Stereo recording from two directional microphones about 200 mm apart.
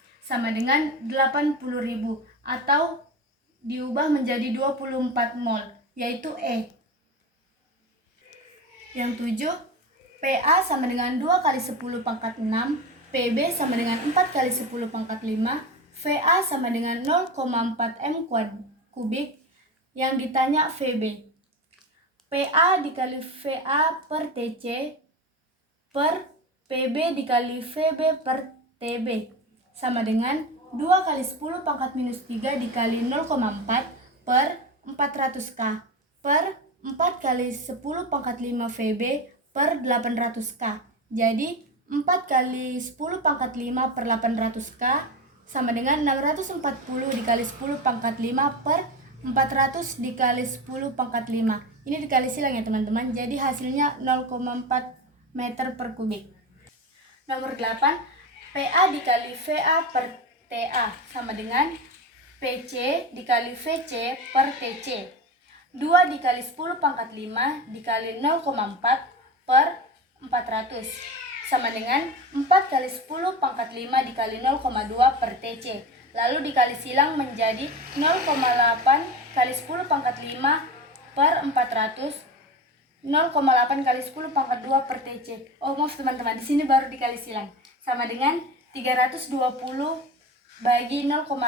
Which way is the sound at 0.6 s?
50° right (ahead or behind).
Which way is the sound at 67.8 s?
60° right (ahead or behind).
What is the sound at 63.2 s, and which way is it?
A woman's voice, 60° right (ahead or behind).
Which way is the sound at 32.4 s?
35° right (ahead or behind).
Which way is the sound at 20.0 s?
35° right (ahead or behind).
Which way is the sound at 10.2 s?
35° right (ahead or behind).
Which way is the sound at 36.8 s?
40° right (ahead or behind).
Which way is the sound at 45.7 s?
40° right (ahead or behind).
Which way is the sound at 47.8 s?
40° right (ahead or behind).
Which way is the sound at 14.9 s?
30° right (ahead or behind).